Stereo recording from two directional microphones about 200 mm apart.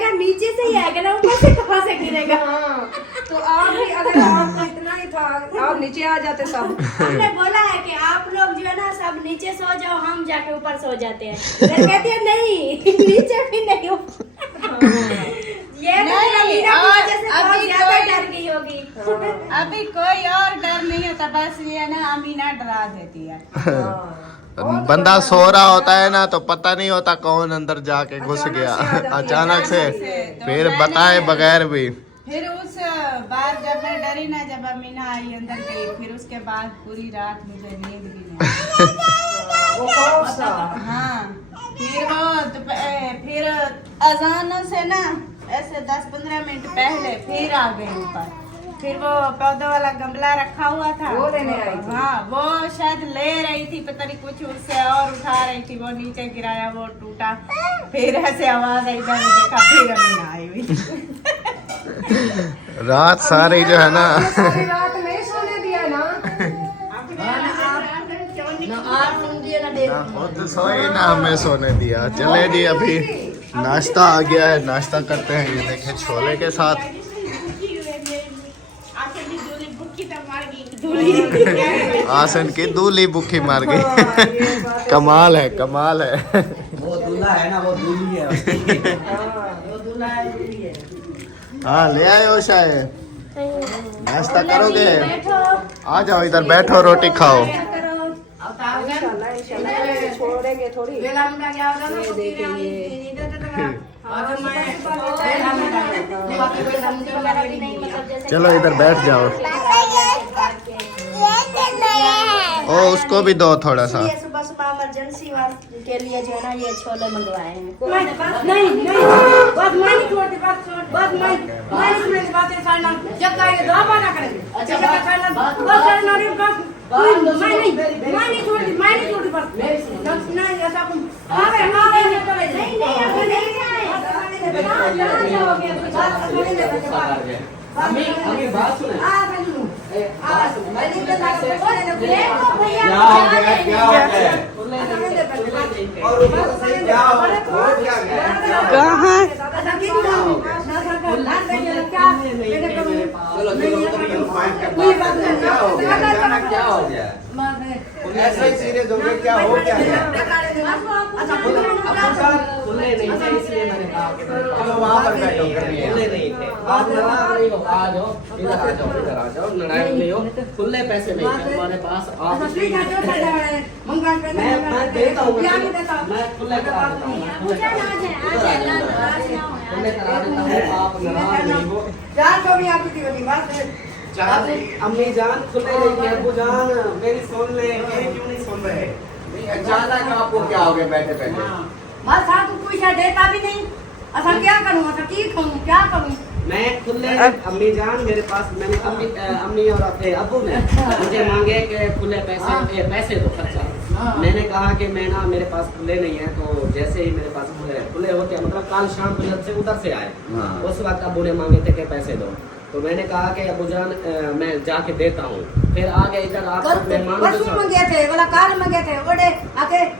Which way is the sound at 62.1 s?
5° left (ahead or behind).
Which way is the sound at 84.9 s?
30° right (ahead or behind).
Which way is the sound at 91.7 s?
10° left (ahead or behind).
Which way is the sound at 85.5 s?
5° right (ahead or behind).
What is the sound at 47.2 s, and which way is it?
Speech, 10° right (ahead or behind).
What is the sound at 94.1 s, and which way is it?
A man's voice, 15° left (ahead or behind).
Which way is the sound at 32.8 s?
20° right (ahead or behind).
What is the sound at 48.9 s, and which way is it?
Speech, 10° right (ahead or behind).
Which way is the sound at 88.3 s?
Centre (ahead or behind).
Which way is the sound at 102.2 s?
Centre (ahead or behind).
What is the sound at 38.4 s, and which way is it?
A man's voice, centre (ahead or behind).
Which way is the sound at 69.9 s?
10° left (ahead or behind).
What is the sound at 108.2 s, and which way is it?
A man's voice, 10° left (ahead or behind).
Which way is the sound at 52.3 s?
10° right (ahead or behind).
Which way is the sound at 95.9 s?
Centre (ahead or behind).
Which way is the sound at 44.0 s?
20° right (ahead or behind).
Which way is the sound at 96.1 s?
15° right (ahead or behind).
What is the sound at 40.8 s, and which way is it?
A man's voice, centre (ahead or behind).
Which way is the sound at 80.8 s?
Centre (ahead or behind).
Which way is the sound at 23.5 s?
Centre (ahead or behind).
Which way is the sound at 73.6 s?
20° right (ahead or behind).